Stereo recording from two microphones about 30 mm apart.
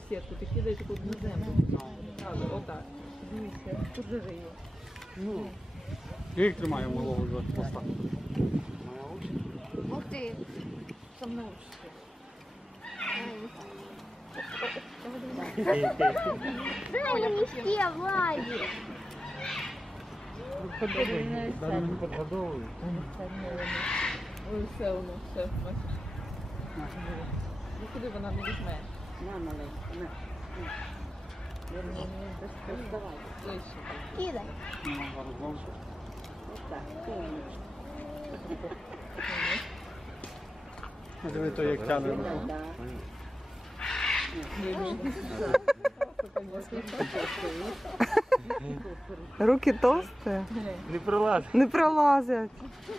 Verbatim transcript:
Сітку, ти кидай таку на землю. Отак. Дивіться, подержи його. Ну, як тримає малого за хвоста? Ух ти, самоучки. Дай ему все лазит. Даже не подгодовывают. Ой, все воно, все, бачиш. Ну куди вона не візьме? На, маленька, на. Я не доставай. Кидай. Вот так, а диви, то як тягне. Руки толсті? Не пролазять. Не пролазять.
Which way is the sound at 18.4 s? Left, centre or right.
Left.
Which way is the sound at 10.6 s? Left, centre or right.
Centre.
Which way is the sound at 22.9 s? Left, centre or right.
Left.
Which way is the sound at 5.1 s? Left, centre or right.
Centre.